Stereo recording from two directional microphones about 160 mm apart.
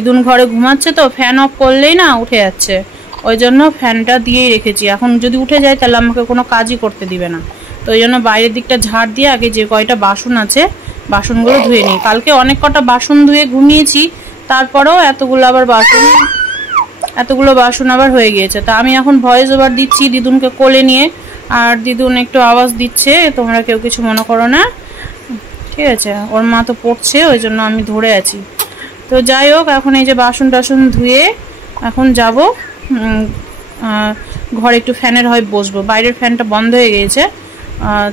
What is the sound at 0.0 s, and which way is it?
Speech, 10° right (ahead or behind).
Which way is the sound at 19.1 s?
15° right (ahead or behind).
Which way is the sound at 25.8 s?
10° right (ahead or behind).